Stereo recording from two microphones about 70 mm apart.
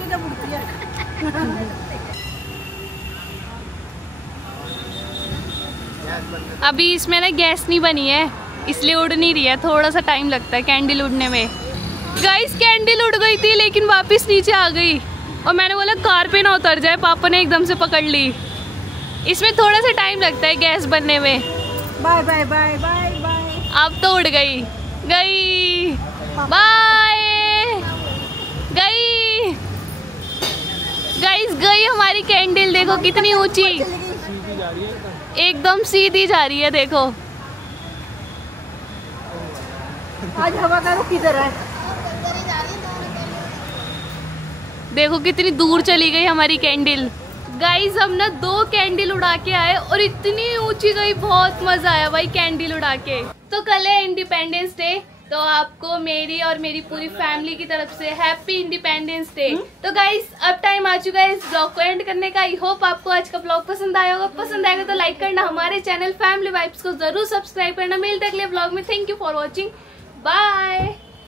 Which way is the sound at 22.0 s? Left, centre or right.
Right.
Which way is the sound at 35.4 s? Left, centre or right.
Centre.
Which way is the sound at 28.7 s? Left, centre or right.
Centre.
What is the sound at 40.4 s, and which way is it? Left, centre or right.
Speech, right.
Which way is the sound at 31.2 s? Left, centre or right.
Centre.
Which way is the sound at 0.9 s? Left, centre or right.
Right.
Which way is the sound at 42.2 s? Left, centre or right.
Right.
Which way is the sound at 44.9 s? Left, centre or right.
Centre.